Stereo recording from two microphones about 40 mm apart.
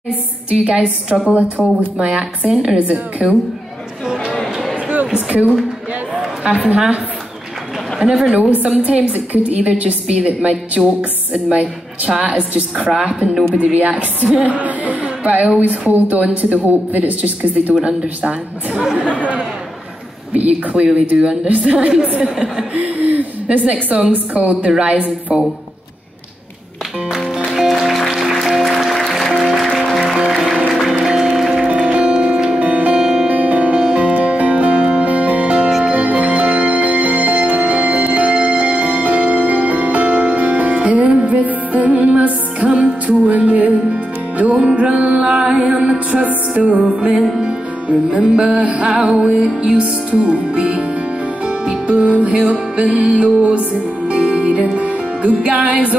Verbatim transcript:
Do you guys struggle at all with my accent, or is it cool? It's cool. It's cool. It's cool? Yes. Half and half? I never know. Sometimes it could either just be that my jokes and my chat is just crap and nobody reacts to it. But I always hold on to the hope that it's just because they don't understand. But you clearly do understand. This next song's called The Rise and Fall. Everything must come to an end. Don't rely on the trust of men. Remember how it used to be. People helping those in need, and good guys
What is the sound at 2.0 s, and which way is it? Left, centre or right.
A woman's voice, right.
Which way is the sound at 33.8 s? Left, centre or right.
Right.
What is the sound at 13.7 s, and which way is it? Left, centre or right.
A woman's voice, right.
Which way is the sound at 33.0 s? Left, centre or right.
Right.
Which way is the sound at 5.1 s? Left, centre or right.
Right.